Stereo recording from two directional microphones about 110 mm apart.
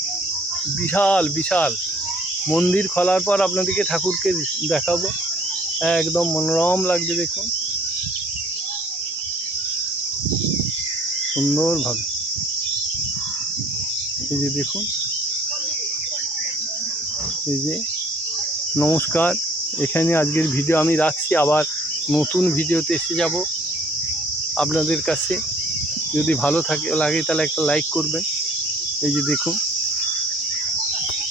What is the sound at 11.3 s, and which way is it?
Cricket, 15° left (ahead or behind).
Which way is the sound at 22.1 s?
15° left (ahead or behind).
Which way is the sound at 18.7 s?
20° left (ahead or behind).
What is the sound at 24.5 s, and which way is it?
Speech, 10° left (ahead or behind).